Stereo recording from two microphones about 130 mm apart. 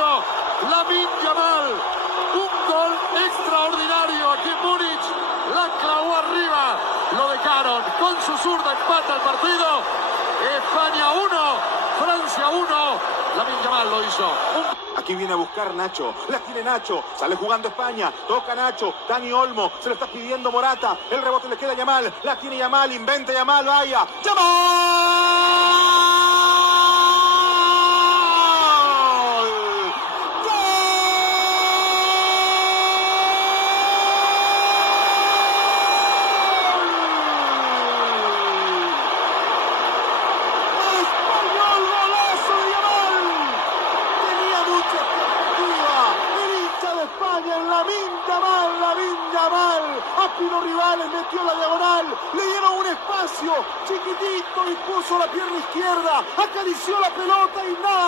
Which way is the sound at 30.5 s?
15° right (ahead or behind).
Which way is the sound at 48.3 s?
15° right (ahead or behind).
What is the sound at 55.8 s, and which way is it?
Speech, 10° right (ahead or behind).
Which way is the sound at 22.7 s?
15° right (ahead or behind).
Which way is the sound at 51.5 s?
15° right (ahead or behind).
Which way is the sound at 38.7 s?
15° right (ahead or behind).